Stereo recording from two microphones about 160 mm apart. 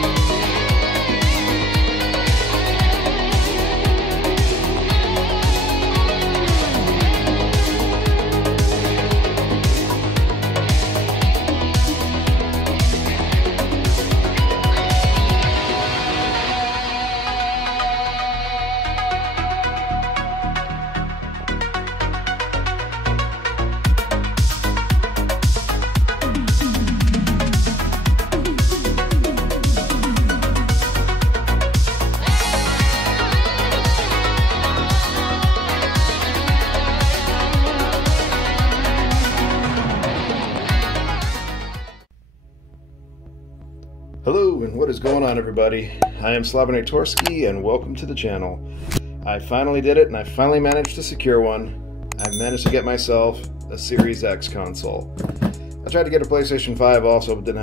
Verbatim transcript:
Hello, and what is going on, everybody? I am Slobodnik Torski, and welcome to the channel. I finally did it, and I finally managed to secure one. I managed to get myself a Series X console. I tried to get a PlayStation five also, but didn't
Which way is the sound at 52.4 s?
55° left (ahead or behind).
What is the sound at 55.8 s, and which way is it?
Speech, 75° left (ahead or behind).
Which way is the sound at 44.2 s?
60° left (ahead or behind).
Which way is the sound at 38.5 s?
Centre (ahead or behind).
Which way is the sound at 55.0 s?
Centre (ahead or behind).